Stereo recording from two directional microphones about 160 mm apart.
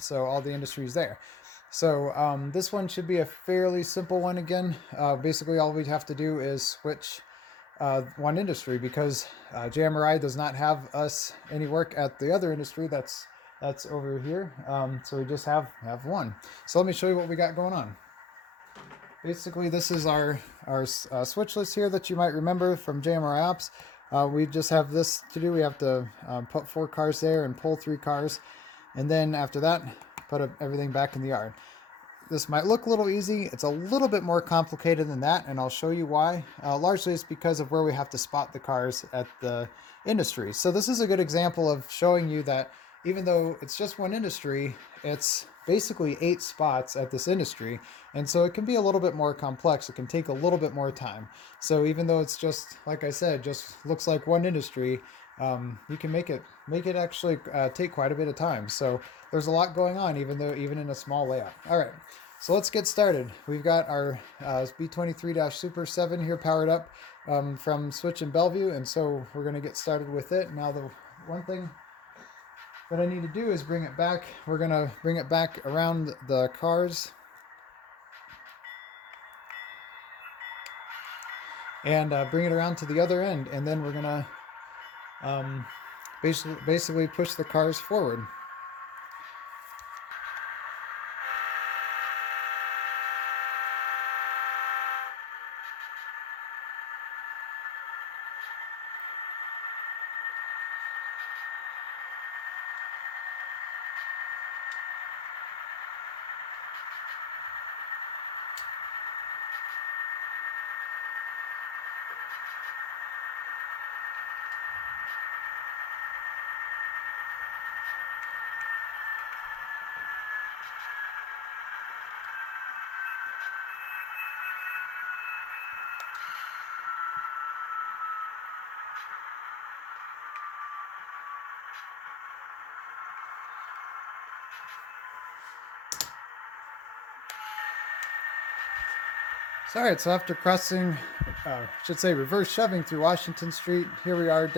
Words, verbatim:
So all the industries there. So um, this one should be a fairly simple one again. Uh, basically, all we have to do is switch uh, one industry, because uh, J M R I does not have us any work at the other industry that's that's over here. Um, so we just have have one. So let me show you what we got going on. Basically, this is our our uh, switch list here that you might remember from J M R I Ops. Uh, we just have this to do. We have to um, put four cars there and pull three cars, and then after that, put everything back in the yard. This might look a little easy. It's a little bit more complicated than that, and I'll show you why. Uh, largely it's because of where we have to spot the cars at the industry. So this is a good example of showing you that even though it's just one industry, it's basically eight spots at this industry, and so it can be a little bit more complex. It can take a little bit more time. So even though it's just, like I said, just looks like one industry, um, you can make it make it actually uh, take quite a bit of time. So there's a lot going on, even though even in a small layout. All right, so let's get started. We've got our uh, B twenty-three Super seven here powered up um, from Switch in Bellevue, and so we're going to get started with it. Now the one thing what I need to do is bring it back. We're going to bring it back around the cars. And uh, bring it around to the other end. And then we're going to um, basically, basically push the cars forward. All right, so after crossing, uh, I should say reverse shoving through Washington Street, here we are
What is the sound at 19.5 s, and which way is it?
Speech, 50° left (ahead or behind).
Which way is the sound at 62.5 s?
35° left (ahead or behind).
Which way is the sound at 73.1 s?
55° left (ahead or behind).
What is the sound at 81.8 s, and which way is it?
Speech, 35° left (ahead or behind).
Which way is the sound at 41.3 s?
20° left (ahead or behind).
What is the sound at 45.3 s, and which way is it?
Speech, 30° left (ahead or behind).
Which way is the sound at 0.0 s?
15° left (ahead or behind).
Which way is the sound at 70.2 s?
50° left (ahead or behind).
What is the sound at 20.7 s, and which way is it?
Speech, 30° left (ahead or behind).